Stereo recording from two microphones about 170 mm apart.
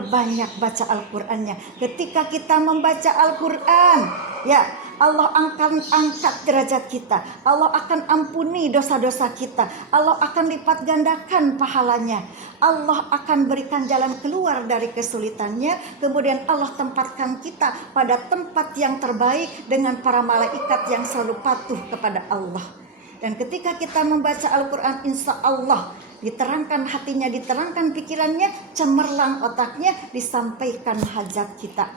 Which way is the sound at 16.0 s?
45° right (ahead or behind).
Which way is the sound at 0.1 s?
50° right (ahead or behind).